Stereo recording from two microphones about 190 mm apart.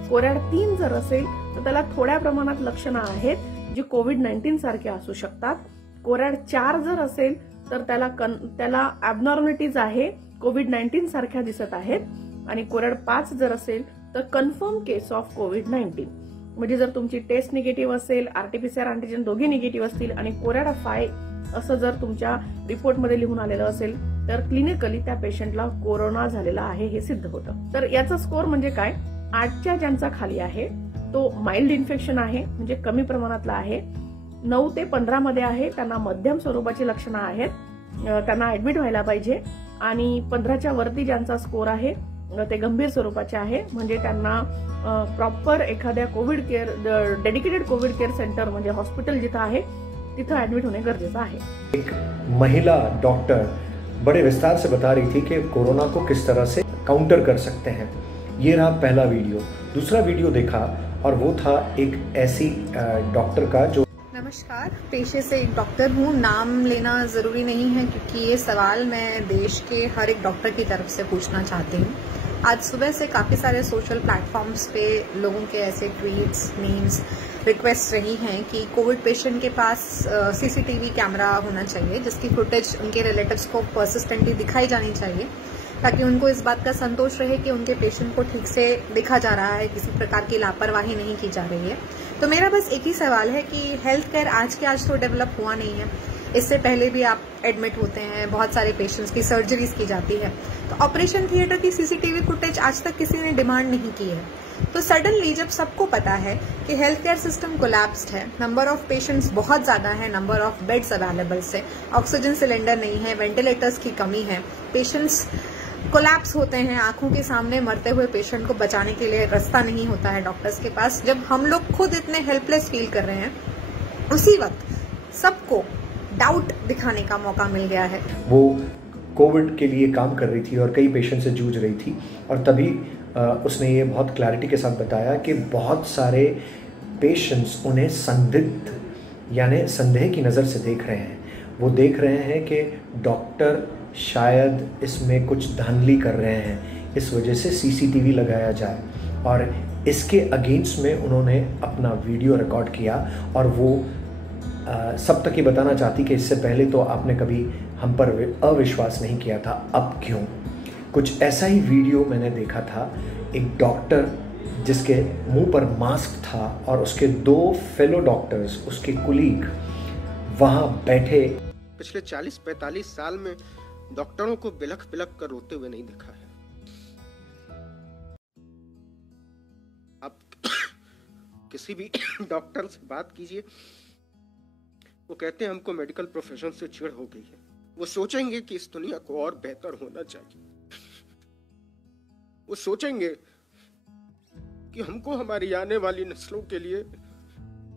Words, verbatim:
कोरॅड तीन जर असेल तर त्याला थोड्या प्रमाणात लक्षणं आहेत जी कोविड नाईन्टीन सारखे असू शकतात. कोरॅड चार जर असेल तर त्याला त्याला ऍबनॉर्मलिटीज आहे, कोविड नाईन्टीन सारख्या दिसत आहेत. आणि कोरॅड पाच जर असेल तर confirm case of Covid nineteen. म्हणजे जर तुमची टेस्ट निगेटिव्ह असेल, आरटीपीसीआर अँटीजन दोघे निगेटिव्ह असतील आणि कोरॅड फाय असं जर तुमच्या रिपोर्टमध्ये लिहून आलेलं असेल तर क्लिनिकली त्या पेशंटला कोरोना झालेला आहे हे सिद्ध होतं. तर याचा स्कोर म्हणजे काय, आठच्या ज्यांचा खाली आहे तो माइल्ड इन्फेक्शन आहे म्हणजे कमी प्रमाणातला आहे. नऊ ते पंधरा मध्ये आहे त्यांना मध्यम स्वरूपाची लक्षणं आहेत, त्यांना ऍडमिट व्हायला पाहिजे. आणि पंधराच्या वरती ज्यांचा स्कोर आहे ते गंभीर स्वरूपाचे आहे म्हणजे त्यांना प्रॉपर एखाद्या Covid care dedicated Covid care centre म्हणजे हॉस्पिटल जिथं आहे तिथं ऍडमिट होणे गरजेचं आहे. एक महिला डॉक्टर बड़े विस्तार से बता रही थी कि कोरोना को किस तरह से काउंटर कर सकते हैं. ये रहा पहला वीडियो. दूसरा वीडियो देखा और वो था एक ऐसी डॉक्टर का जो नमस्कार, पेशे से एक डॉक्टर हूँ, नाम लेना ज़रूरी नहीं है क्योंकि ये सवाल मैं देश के हर एक डॉक्टर की तरफ से पूछना चाहती हूँ. आज सुबह से काफ़ी सारे सोशल प्लेटफॉर्म्स पे लोगों के ऐसे ट्वीट्स, मीम्स, रिक्वेस्ट रही हैं कि कोविड पेशेंट के पास सीसीटीवी कैमरा होना चाहिए जिसकी फुटेज उनके रिलेटिव्स को परसिस्टेंटली दिखाई जानी चाहिए ताकि उनको इस बात का संतोष रहे कि उनके पेशेंट को ठीक से देखा जा रहा है, किसी प्रकार की लापरवाही नहीं की जा रही है. तो मेरा बस एक ही सवाल है कि हेल्थ केयर आज के आज तो डेवलप हुआ नहीं है, इससे पहले भी आप एडमिट होते हैं, बहुत सारे पेशेंट्स की सर्जरीज की जाती है. तो ऑपरेशन थिएटर की सीसीटीवी फुटेज आज तक किसी ने डिमांड नहीं की है. तो सडनली जब सबको पता है कि हेल्थ केयर सिस्टम कोलैप्स्ड है, नंबर ऑफ पेशेंट्स बहुत ज़्यादा है, नंबर ऑफ बेड्स अवेलेबल है, ऑक्सीजन सिलेंडर नहीं है, वेंटिलेटर्स की कमी है, पेशेंट्स कोलैप्स होते हैं, आंखों के सामने मरते हुए पेशेंट को बचाने के लिए रास्ता नहीं होता है डॉक्टर्स के पास, जब हम लोग खुद इतने हेल्पलेस फील कर रहे हैं उसी वक्त सबको डाउट दिखाने का मौका मिल गया है. वो कोविड के लिए काम कर रही थी और कई पेशेंट से जूझ रही थी और तभी उसने ये बहुत क्लैरिटी के साथ बताया कि बहुत सारे पेशेंट्स उन्हें संदिग्ध यानी संदेह की नज़र से देख रहे हैं. वो देख रहे हैं कि डॉक्टर शायद इसमें कुछ धांधली कर रहे हैं, इस वजह से सीसीटीवी लगाया जाए. और इसके अगेंस्ट में उन्होंने अपना वीडियो रिकॉर्ड किया और वो आ, सब तक ये बताना चाहती कि इससे पहले तो आपने कभी हम पर अविश्वास नहीं किया था, अब क्यों. कुछ ऐसा ही वीडियो मैंने देखा था, एक डॉक्टर जिसके मुंह पर मास्क था और उसके दो फेलो डॉक्टर्स, उसके कुलीग वहाँ बैठे. पिछले चालीस पैंतालीस साल में डॉक्टरों को बिलख बिलख कर रोते हुए नहीं देखा है. आप किसी भी डॉक्टर से बात कीजिए, वो कहते हैं हमको मेडिकल प्रोफेशन से चिढ़ हो गई है. वो सोचेंगे कि इस दुनिया को और बेहतर होना चाहिए. वो सोचेंगे कि हमको हमारी आने वाली नस्लों के लिए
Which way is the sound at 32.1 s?
15° left (ahead or behind).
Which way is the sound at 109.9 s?
15° left (ahead or behind).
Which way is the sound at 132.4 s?
5° left (ahead or behind).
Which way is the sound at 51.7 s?
Centre (ahead or behind).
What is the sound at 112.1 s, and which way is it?
A woman's voice, 15° left (ahead or behind).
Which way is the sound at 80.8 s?
15° left (ahead or behind).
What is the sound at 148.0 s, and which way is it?
Speech, 5° left (ahead or behind).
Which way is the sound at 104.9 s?
15° left (ahead or behind).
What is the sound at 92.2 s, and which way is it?
A woman's voice, 15° left (ahead or behind).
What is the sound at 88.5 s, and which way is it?
A woman's voice, 15° left (ahead or behind).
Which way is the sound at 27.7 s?
15° left (ahead or behind).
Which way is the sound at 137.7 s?
5° left (ahead or behind).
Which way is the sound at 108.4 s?
15° left (ahead or behind).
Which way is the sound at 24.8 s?
15° left (ahead or behind).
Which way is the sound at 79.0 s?
15° left (ahead or behind).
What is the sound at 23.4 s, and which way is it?
Speech, 15° left (ahead or behind).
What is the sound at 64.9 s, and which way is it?
Speech, 15° left (ahead or behind).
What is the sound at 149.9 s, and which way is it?
Speech, centre (ahead or behind).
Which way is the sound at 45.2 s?
15° left (ahead or behind).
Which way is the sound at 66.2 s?
15° left (ahead or behind).